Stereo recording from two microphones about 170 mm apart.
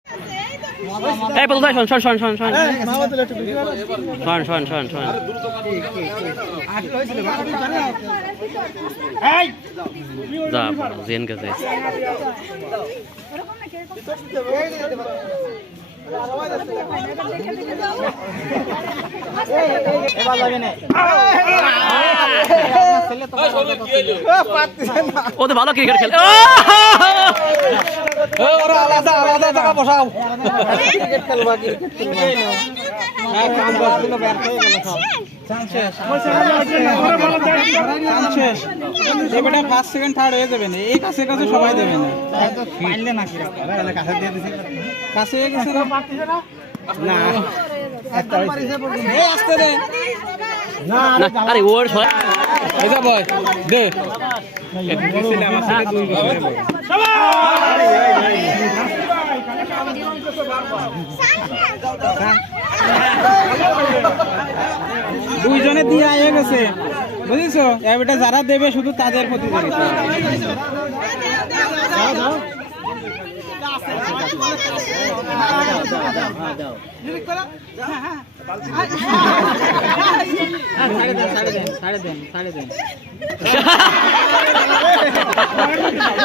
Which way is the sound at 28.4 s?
35° right (ahead or behind).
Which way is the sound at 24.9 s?
15° left (ahead or behind).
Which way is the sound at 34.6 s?
40° left (ahead or behind).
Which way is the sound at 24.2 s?
Centre (ahead or behind).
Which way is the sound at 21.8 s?
Centre (ahead or behind).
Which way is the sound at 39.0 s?
35° left (ahead or behind).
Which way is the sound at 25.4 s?
5° right (ahead or behind).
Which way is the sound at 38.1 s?
45° left (ahead or behind).